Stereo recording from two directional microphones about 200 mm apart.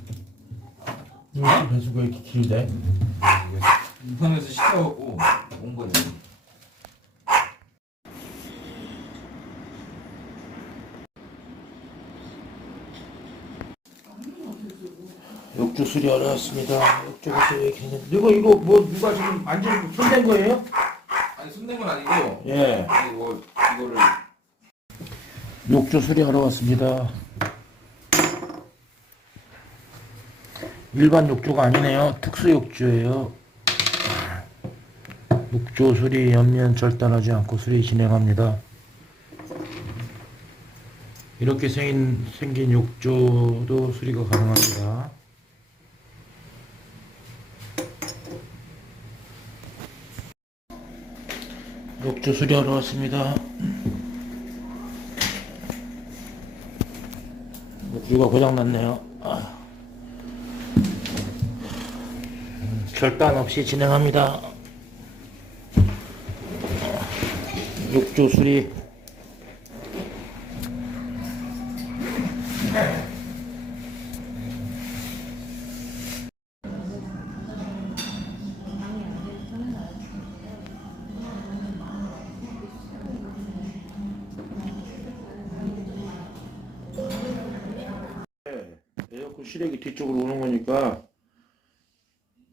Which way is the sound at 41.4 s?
Centre (ahead or behind).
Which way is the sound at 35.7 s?
10° right (ahead or behind).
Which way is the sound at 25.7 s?
10° left (ahead or behind).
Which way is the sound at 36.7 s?
20° right (ahead or behind).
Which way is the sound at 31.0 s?
Centre (ahead or behind).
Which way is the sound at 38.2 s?
10° right (ahead or behind).